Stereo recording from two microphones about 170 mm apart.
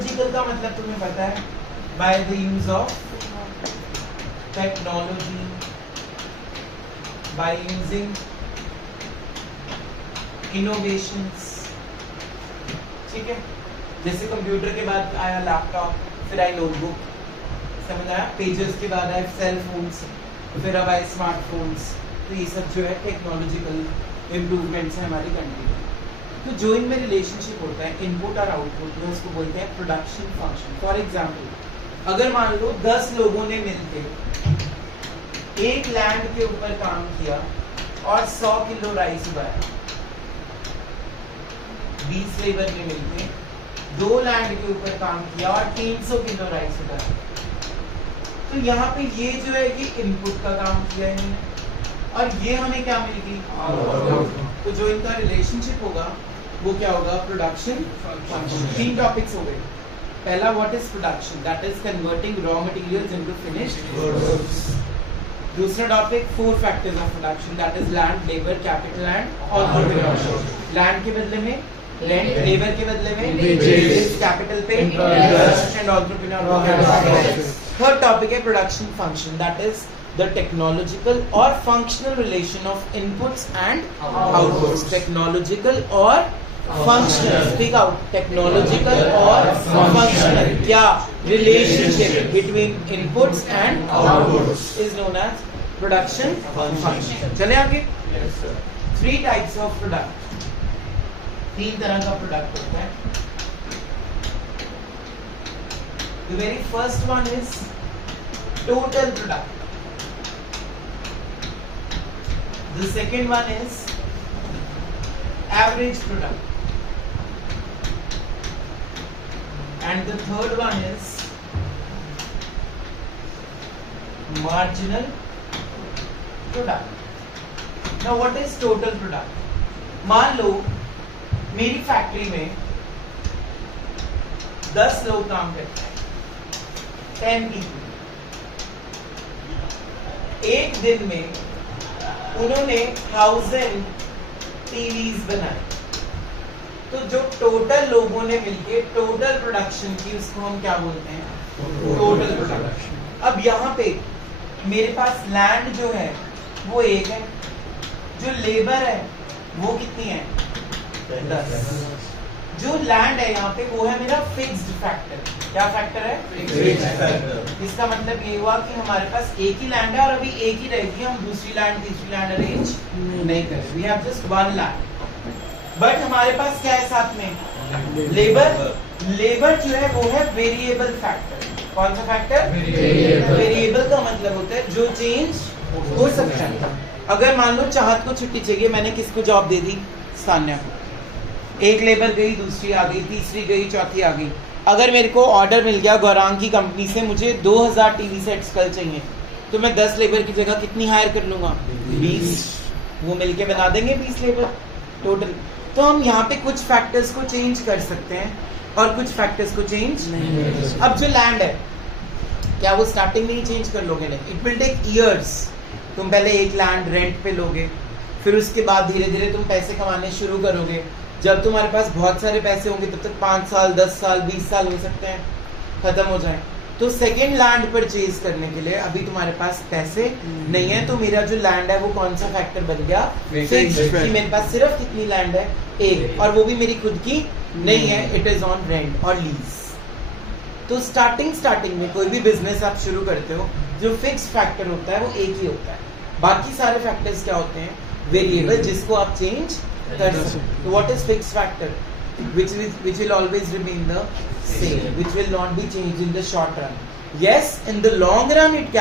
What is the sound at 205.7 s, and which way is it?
A man's voice, 25° right (ahead or behind).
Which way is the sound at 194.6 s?
40° right (ahead or behind).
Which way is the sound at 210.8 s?
25° right (ahead or behind).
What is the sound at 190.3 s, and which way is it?
A man's voice, 50° right (ahead or behind).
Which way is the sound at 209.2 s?
15° right (ahead or behind).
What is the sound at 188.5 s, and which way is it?
A man's voice, 30° right (ahead or behind).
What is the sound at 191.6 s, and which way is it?
A man's voice, 50° right (ahead or behind).